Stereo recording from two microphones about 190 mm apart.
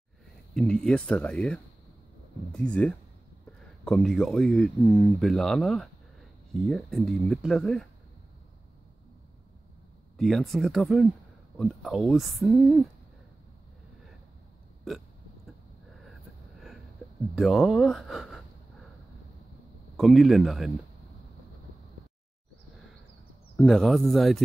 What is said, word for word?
In die erste Reihe, diese, kommen die geäugelten Belana, hier in die mittlere, die ganzen Kartoffeln, und außen da kommen die Länder hin. An der Rasenseite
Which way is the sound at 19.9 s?
Centre (ahead or behind).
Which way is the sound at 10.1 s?
Centre (ahead or behind).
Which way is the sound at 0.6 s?
5° left (ahead or behind).